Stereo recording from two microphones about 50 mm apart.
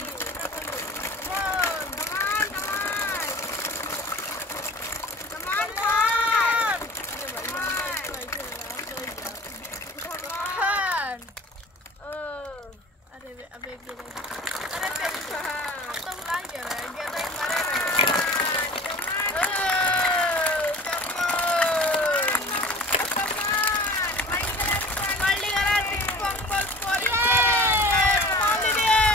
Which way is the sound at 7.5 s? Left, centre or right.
Left.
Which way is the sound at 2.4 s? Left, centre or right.
Left.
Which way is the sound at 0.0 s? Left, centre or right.
Left.